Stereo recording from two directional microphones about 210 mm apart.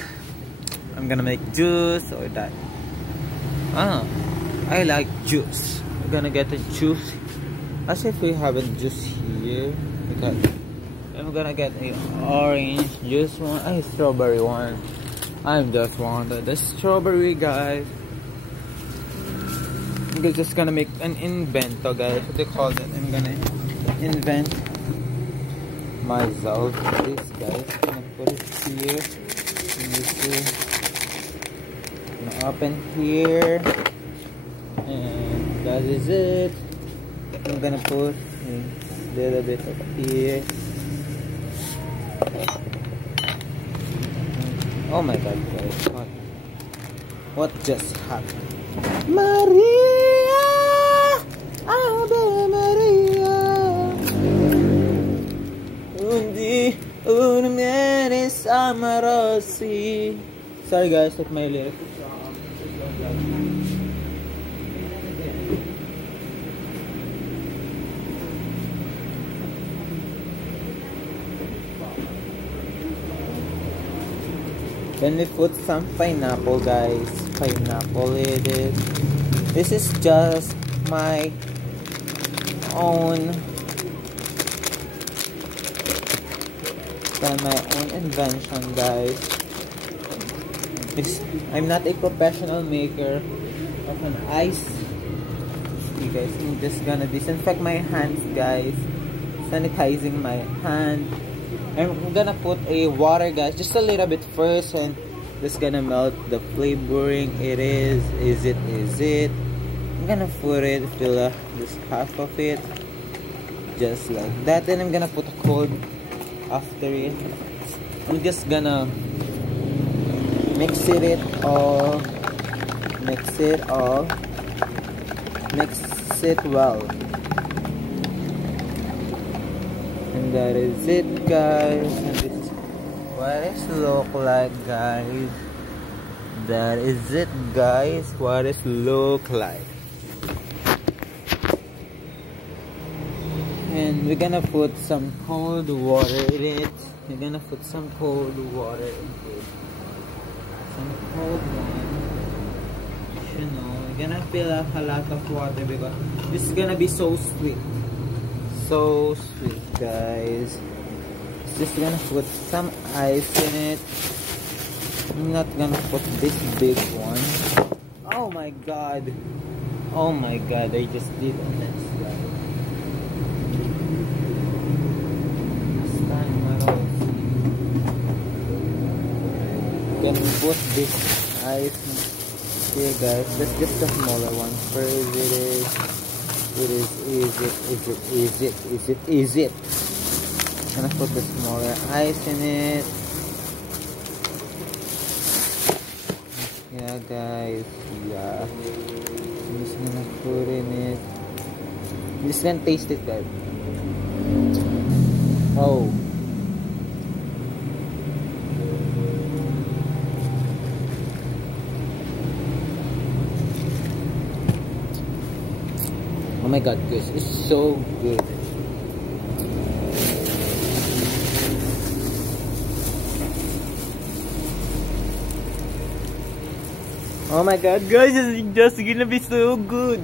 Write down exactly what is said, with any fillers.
I'm gonna make juice or that. Ah, I like juice. We're gonna get a juice. As if we have a juice here. Okay. I'm gonna get a orange juice one, a strawberry one. I'm just wanted the strawberry, guys. We're just gonna make an invento, guys. What do you call it? I'm gonna invent myself this, guys. I'm gonna put it here. I'm gonna open here, and that is it. I'm gonna put a little bit of here. Oh my god, guys, what, what just happened? Maria! Ave Maria! Undi unmene samarasi. Sorry guys, with my lyrics. Then we put some pineapple, guys. Pineapple it is. This is just my own my own invention, guys. It's, I'm not a professional maker of an ice. You guys, I'm just gonna disinfect my hands, guys. Sanitizing my hand. I'm gonna put a water, guys, just a little bit first, and just gonna melt the flavoring. It is, is it, is it? I'm gonna put it, fill up this half of it, just like that. Then I'm gonna put a cold after it. I'm just gonna mix it all, mix it all, mix it well. And that is it, guys. And this is what it look like, guys. That is it, guys. What it look like. And we're gonna put some cold water in it. We're gonna put some cold water in it. Some cold one. You know, we're gonna fill up a lot of water because this is gonna be so sweet. So sweet, guys. Just gonna put some ice in it. I'm not gonna put this big one. Oh my god. Oh my god, I just did a mess, guys. Then put this ice here, guys. That's just a smaller one. First it is. It is, is it, is it, is it, is it, is it. I'm gonna put the smaller ice in it. Yeah, guys, yeah. I'm just gonna put in it. I'm just gonna taste it, guys. Oh. Oh my god, guys, it's so good. Oh my god, guys, it's just gonna be so good.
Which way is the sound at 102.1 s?
30° right (ahead or behind).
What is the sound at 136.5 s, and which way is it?
Speech, 15° right (ahead or behind).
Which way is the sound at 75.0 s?
20° left (ahead or behind).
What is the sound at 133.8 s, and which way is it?
Speech, 10° right (ahead or behind).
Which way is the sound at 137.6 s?
Centre (ahead or behind).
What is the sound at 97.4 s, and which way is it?
Speech, 10° left (ahead or behind).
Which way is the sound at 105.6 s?
5° left (ahead or behind).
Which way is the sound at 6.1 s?
5° right (ahead or behind).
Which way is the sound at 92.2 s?
25° left (ahead or behind).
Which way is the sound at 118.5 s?
25° right (ahead or behind).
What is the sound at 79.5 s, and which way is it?
Speech, 5° right (ahead or behind).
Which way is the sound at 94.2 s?
30° left (ahead or behind).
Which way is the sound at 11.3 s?
10° right (ahead or behind).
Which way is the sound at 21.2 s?
5° right (ahead or behind).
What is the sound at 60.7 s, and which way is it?
Speech, 20° left (ahead or behind).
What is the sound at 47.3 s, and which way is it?
Speech, 5° left (ahead or behind).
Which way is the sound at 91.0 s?
10° left (ahead or behind).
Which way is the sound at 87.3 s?
10° left (ahead or behind).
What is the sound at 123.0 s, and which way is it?
Speech, 10° left (ahead or behind).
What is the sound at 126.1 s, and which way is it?
Speech, 10° left (ahead or behind).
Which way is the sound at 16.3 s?
25° left (ahead or behind).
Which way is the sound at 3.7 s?
5° left (ahead or behind).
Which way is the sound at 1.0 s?
10° left (ahead or behind).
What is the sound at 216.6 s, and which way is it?
Speech, 20° right (ahead or behind).